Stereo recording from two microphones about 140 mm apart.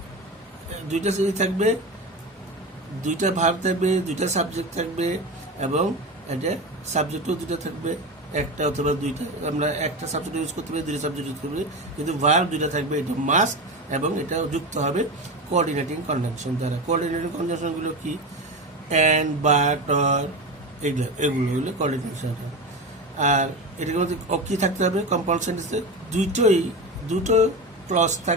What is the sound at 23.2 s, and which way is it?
Speech, 60° right (ahead or behind).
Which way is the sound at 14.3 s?
55° right (ahead or behind).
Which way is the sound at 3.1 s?
60° right (ahead or behind).